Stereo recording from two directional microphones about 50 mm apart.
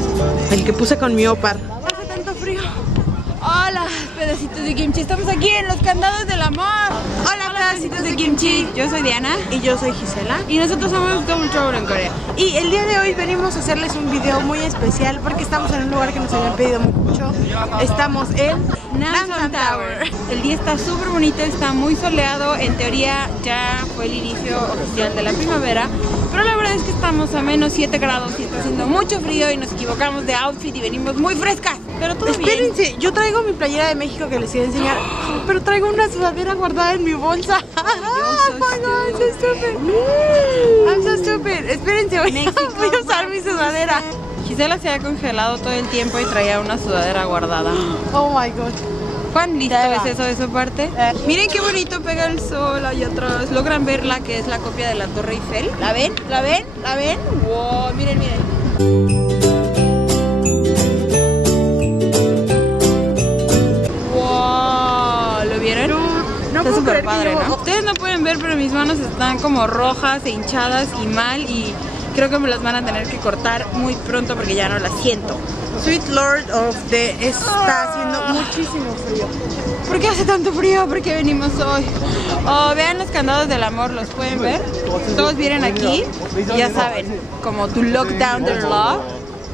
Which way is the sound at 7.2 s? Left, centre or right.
Centre.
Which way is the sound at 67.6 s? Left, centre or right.
Centre.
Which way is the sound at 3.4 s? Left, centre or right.
Centre.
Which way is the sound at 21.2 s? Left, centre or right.
Left.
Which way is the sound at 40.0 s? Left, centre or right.
Left.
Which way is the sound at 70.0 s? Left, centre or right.
Centre.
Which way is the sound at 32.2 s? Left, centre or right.
Centre.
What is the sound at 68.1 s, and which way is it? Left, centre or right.
Speech, centre.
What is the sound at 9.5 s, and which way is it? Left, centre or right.
Speech, centre.